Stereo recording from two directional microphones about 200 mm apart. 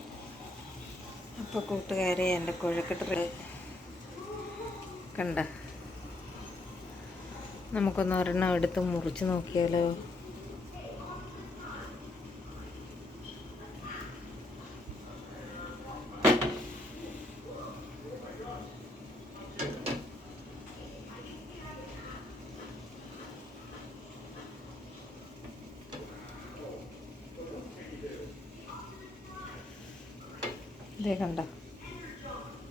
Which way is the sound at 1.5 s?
Centre (ahead or behind).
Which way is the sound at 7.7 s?
5° left (ahead or behind).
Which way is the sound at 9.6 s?
25° left (ahead or behind).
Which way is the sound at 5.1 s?
5° left (ahead or behind).